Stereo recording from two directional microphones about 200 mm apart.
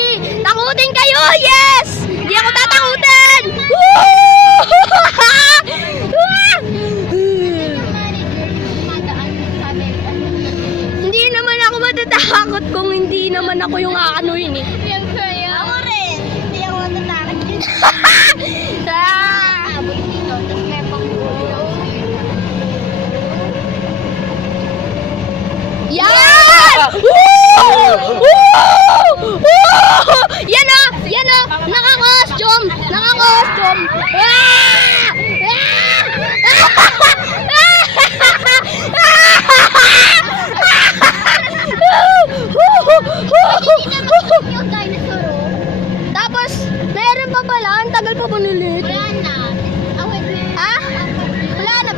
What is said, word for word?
Takutin kayo! Yes! Hindi ako tatakutin! Hindi naman ako matatakot kung hindi naman ako yung aanuhin eh. Ako rin. Hindi ako matatakot. Abot dito. Tapos may pang-bulo. Yan! Woo! Woo! Yan o! Yan o! Naka-costume! Naka-costume! Tapos, meron pa pala. Ang tagal pa ba nulit? Wala na. Ha? Wala na ba?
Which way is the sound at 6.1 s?
10° right (ahead or behind).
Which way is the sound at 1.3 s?
5° right (ahead or behind).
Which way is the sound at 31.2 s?
20° right (ahead or behind).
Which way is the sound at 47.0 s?
5° right (ahead or behind).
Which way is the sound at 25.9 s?
20° right (ahead or behind).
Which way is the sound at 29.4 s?
5° left (ahead or behind).